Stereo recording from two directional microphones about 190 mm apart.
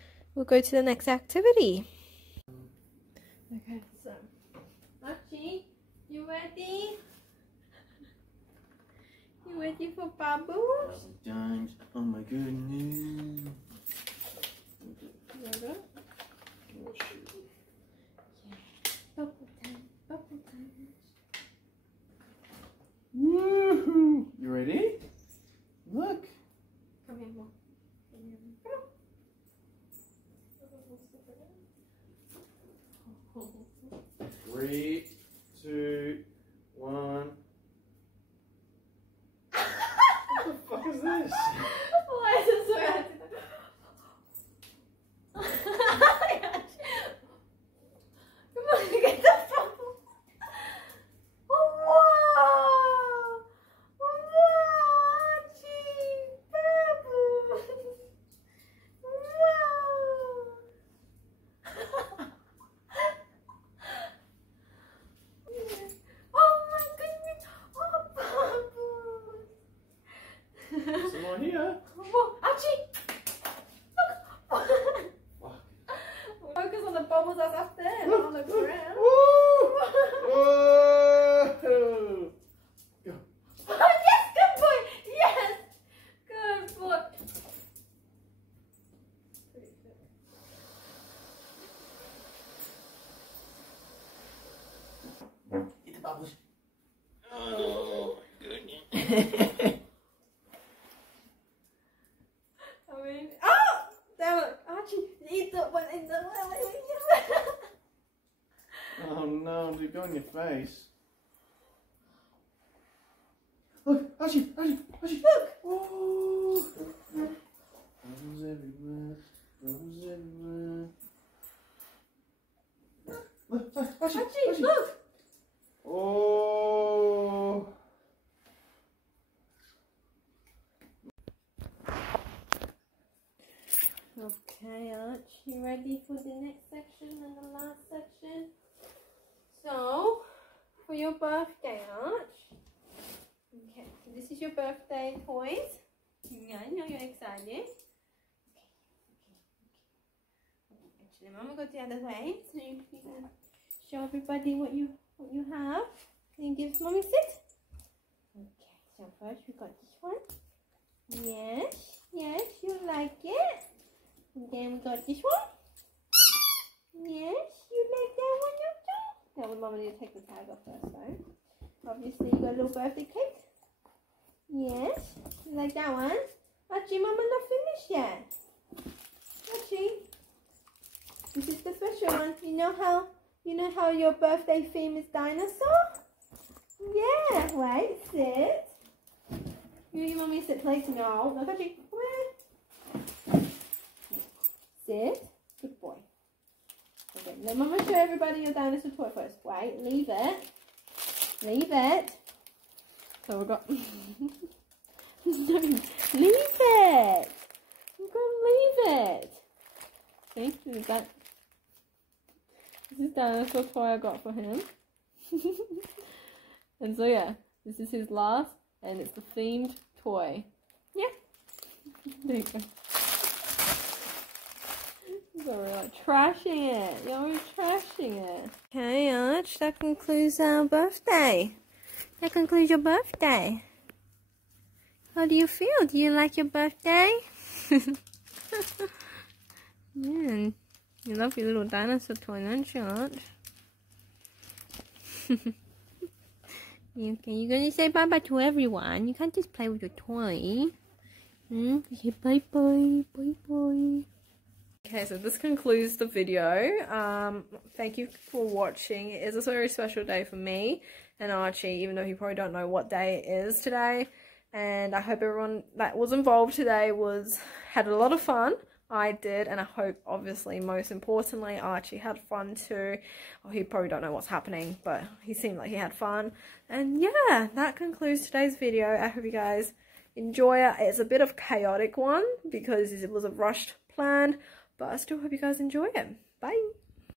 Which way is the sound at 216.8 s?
30° right (ahead or behind).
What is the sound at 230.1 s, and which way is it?
Speech, 15° right (ahead or behind).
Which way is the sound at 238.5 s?
10° right (ahead or behind).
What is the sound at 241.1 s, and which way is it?
Speech, 10° right (ahead or behind).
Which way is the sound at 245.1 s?
10° right (ahead or behind).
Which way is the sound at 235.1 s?
15° right (ahead or behind).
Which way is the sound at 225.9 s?
35° right (ahead or behind).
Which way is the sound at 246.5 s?
15° right (ahead or behind).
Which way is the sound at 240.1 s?
5° right (ahead or behind).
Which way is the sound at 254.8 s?
10° right (ahead or behind).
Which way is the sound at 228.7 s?
5° right (ahead or behind).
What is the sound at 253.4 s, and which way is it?
Speech, 5° right (ahead or behind).